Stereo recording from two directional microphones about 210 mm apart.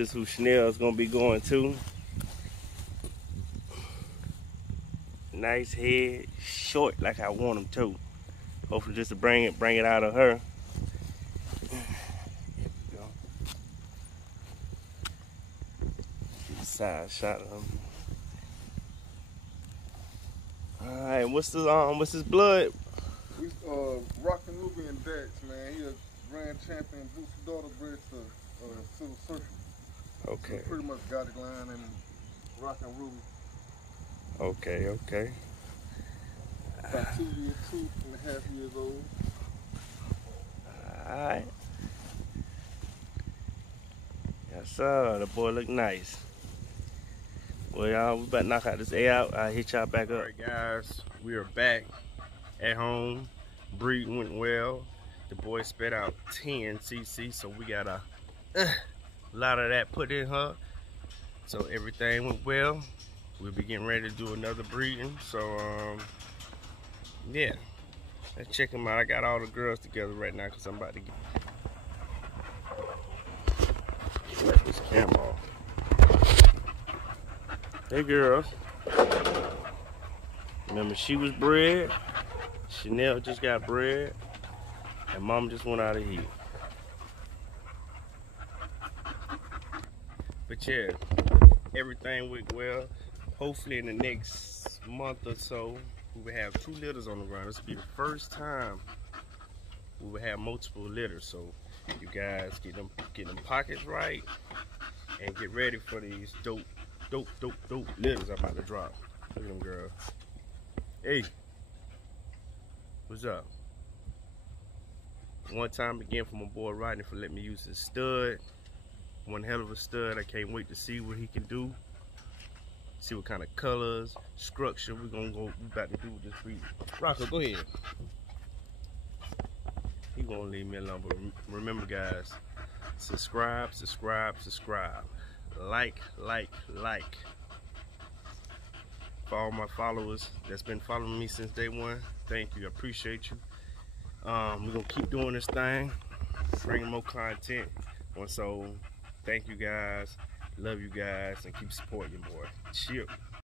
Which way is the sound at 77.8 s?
Centre (ahead or behind).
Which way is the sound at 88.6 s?
20° left (ahead or behind).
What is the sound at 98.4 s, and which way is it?
Speech, 15° left (ahead or behind).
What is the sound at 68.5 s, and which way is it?
Speech, 5° left (ahead or behind).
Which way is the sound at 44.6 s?
5° right (ahead or behind).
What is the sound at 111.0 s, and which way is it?
Speech, 10° left (ahead or behind).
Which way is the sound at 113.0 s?
10° left (ahead or behind).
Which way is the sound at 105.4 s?
5° left (ahead or behind).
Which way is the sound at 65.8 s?
5° right (ahead or behind).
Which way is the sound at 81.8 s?
25° left (ahead or behind).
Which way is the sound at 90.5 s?
5° left (ahead or behind).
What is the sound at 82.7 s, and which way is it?
Speech, centre (ahead or behind).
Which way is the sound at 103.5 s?
Centre (ahead or behind).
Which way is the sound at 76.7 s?
40° left (ahead or behind).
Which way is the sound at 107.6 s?
5° left (ahead or behind).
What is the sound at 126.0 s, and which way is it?
Speech, 5° right (ahead or behind).